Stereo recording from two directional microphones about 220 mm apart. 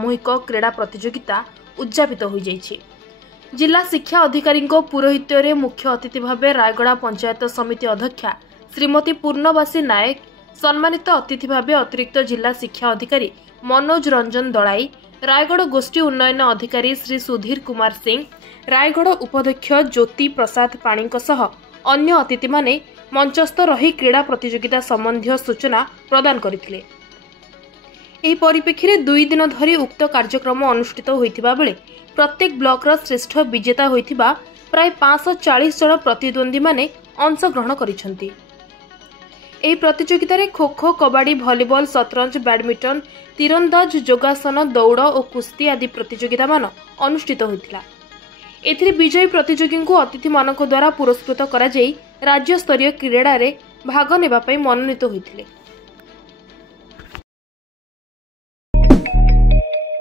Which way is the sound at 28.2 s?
20° left (ahead or behind).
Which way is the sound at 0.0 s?
15° left (ahead or behind).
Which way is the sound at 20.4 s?
20° left (ahead or behind).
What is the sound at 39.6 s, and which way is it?
A woman's voice, 15° left (ahead or behind).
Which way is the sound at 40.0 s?
15° left (ahead or behind).